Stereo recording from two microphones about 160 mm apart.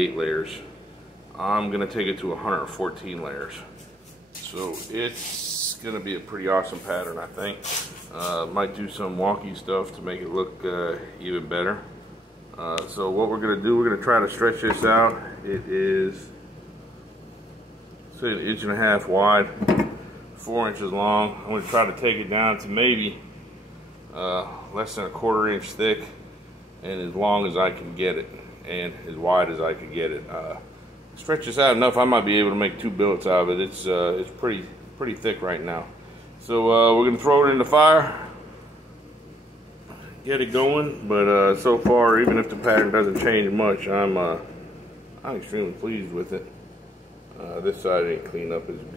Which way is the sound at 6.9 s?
5° right (ahead or behind).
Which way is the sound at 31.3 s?
20° right (ahead or behind).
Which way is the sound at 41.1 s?
15° right (ahead or behind).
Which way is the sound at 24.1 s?
5° right (ahead or behind).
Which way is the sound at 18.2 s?
15° right (ahead or behind).